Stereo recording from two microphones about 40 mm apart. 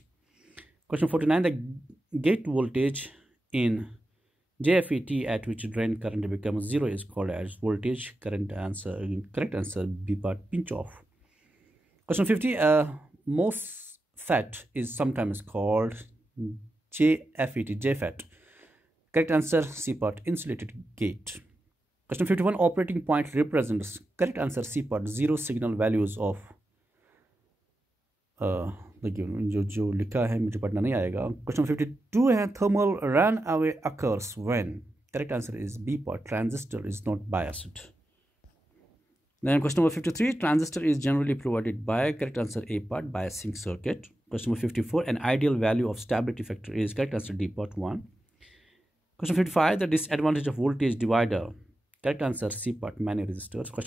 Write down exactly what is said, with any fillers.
Question forty-nine. The gate voltage in J F E T at which drain current becomes zero is called as voltage current. Answer correct answer B part, pinch off. Question fifty. A MOSFET is sometimes called J F E T, J FET. Correct answer C part, insulated gate. Question fifty-one. Operating point represents. Correct answer C part, zero signal values of uh, जो जो लिखा है मुझे पढ़ना नहीं आएगा. Question fifty-two है. Thermal runaway occurs when. Correct answer is B part, transistor is not biased. Then question number fifty-three. Transistor is generally provided by. Correct answer A part, biasing circuit. Question number fifty-four. An ideal value of stability factor is. Correct answer D part, one. Question fifty-five. The disadvantage of voltage divider. Correct answer C part, many resistors. Question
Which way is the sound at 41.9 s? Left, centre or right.
Centre.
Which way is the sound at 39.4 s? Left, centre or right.
Left.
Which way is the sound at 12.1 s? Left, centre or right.
Right.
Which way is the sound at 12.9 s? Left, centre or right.
Right.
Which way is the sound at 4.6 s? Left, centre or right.
Right.